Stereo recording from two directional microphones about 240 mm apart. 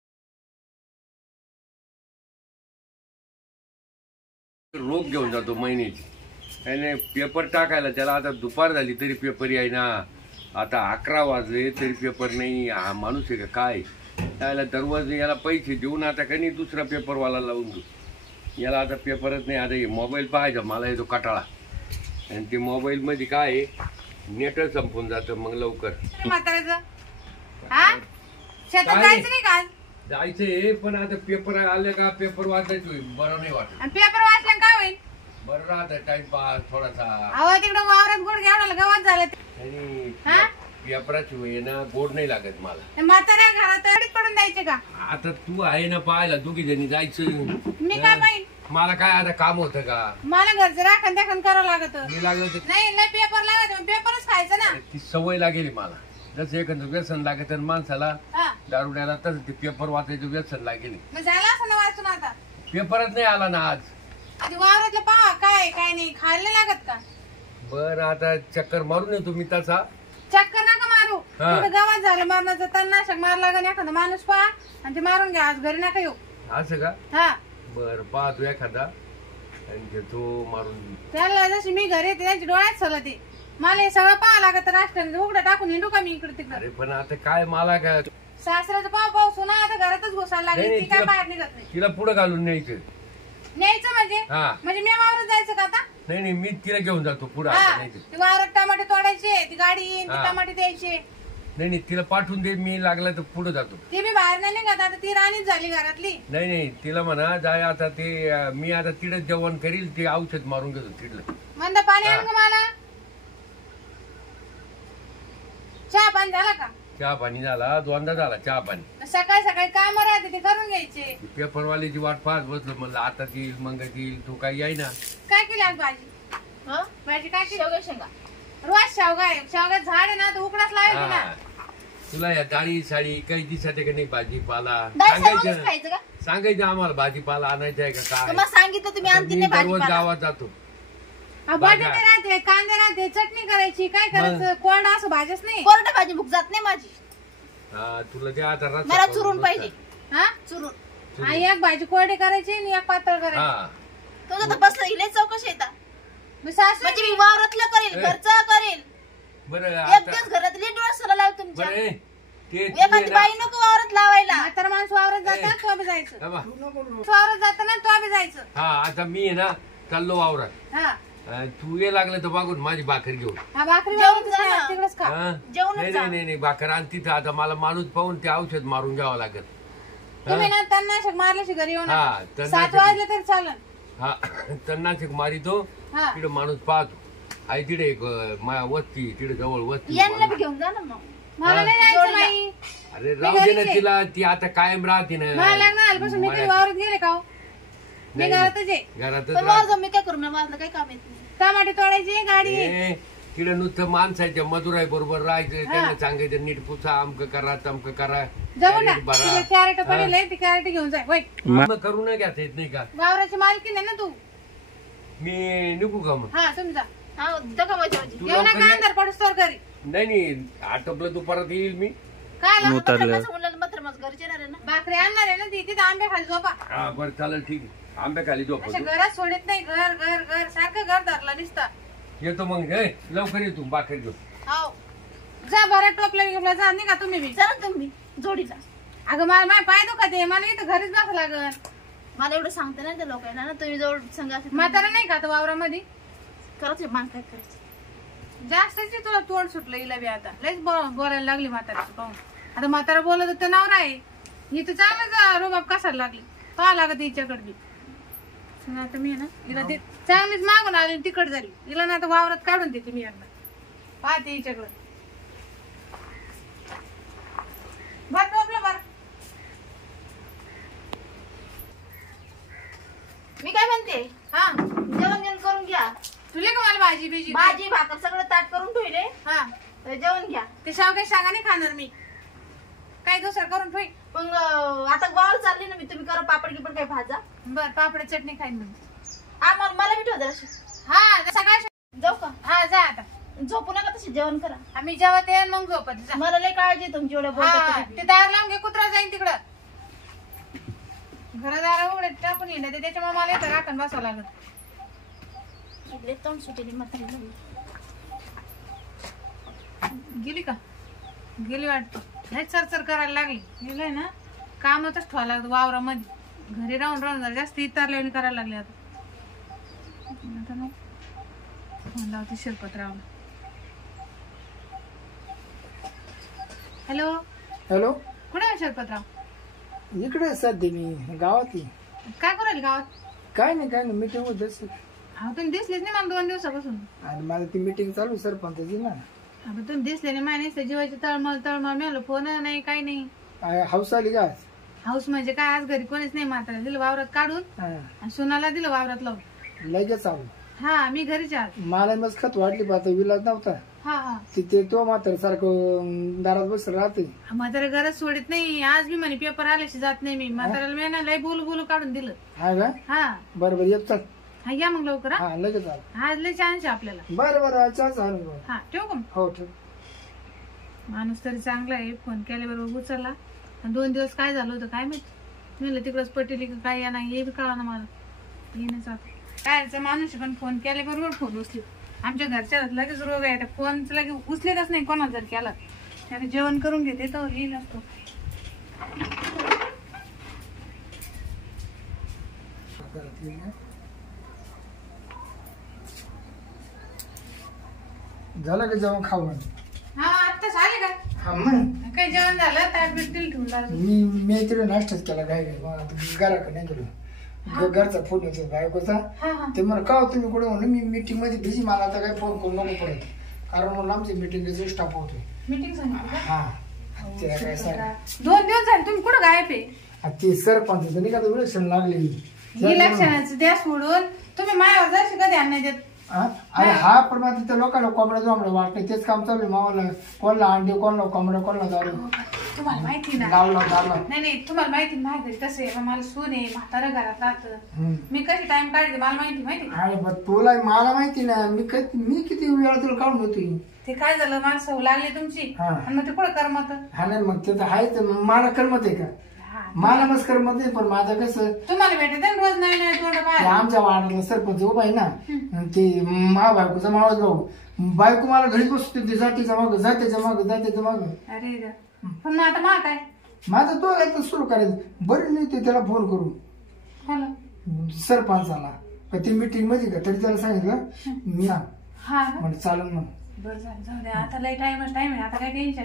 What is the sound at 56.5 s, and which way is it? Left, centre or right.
A man's voice, centre.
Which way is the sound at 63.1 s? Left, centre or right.
Centre.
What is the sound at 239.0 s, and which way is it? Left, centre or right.
A woman's voice, centre.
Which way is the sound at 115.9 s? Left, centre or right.
Centre.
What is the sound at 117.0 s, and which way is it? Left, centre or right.
Speech, centre.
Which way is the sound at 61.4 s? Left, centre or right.
Centre.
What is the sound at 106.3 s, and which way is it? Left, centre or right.
Speech, centre.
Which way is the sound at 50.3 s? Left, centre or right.
Right.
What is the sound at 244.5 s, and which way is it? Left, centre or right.
A woman's voice, centre.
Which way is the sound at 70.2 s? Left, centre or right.
Centre.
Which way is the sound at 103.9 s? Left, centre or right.
Centre.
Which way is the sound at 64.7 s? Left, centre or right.
Centre.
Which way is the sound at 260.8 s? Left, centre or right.
Centre.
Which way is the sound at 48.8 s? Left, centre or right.
Centre.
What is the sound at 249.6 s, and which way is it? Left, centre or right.
A woman's voice, centre.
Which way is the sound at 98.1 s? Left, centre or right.
Centre.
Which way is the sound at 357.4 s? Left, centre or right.
Centre.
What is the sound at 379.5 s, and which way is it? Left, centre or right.
A woman's voice, centre.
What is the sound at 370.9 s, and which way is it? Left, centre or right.
A woman's voice, centre.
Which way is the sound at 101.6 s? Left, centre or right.
Centre.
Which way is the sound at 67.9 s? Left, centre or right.
Centre.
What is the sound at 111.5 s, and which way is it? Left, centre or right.
A woman's voice, centre.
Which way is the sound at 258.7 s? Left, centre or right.
Centre.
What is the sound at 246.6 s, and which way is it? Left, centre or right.
A woman's voice, centre.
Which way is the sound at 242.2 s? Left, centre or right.
Centre.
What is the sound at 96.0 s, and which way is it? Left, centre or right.
Speech, centre.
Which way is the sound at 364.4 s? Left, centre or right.
Centre.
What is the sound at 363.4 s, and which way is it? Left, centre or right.
Speech, centre.